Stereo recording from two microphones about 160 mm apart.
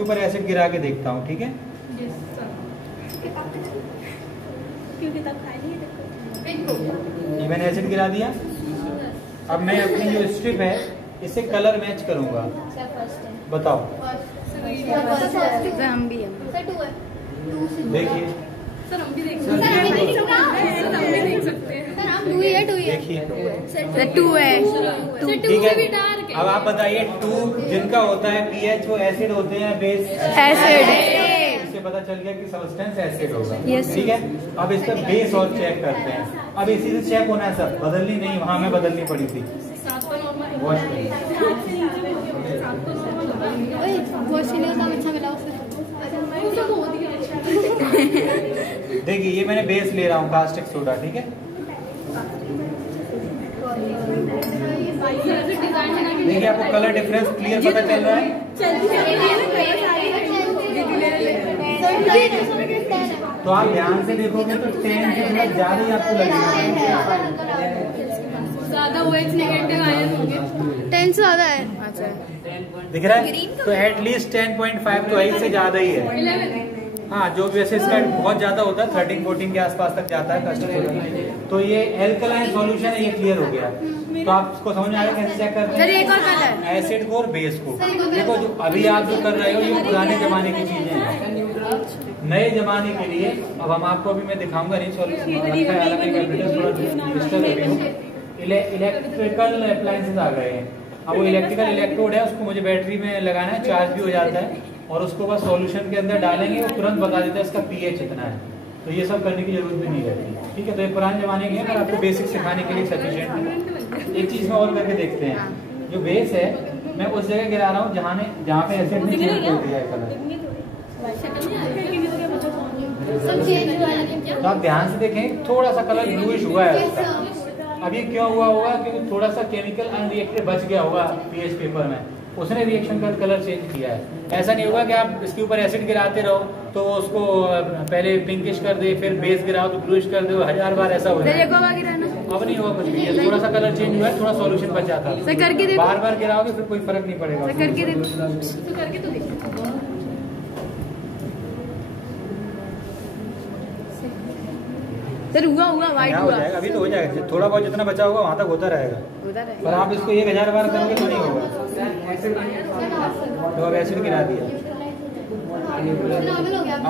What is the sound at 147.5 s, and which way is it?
A man's voice, 75° left (ahead or behind).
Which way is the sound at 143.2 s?
5° left (ahead or behind).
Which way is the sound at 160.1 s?
Centre (ahead or behind).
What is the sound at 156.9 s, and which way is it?
A man's voice, 10° right (ahead or behind).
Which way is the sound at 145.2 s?
80° left.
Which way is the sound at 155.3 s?
80° left.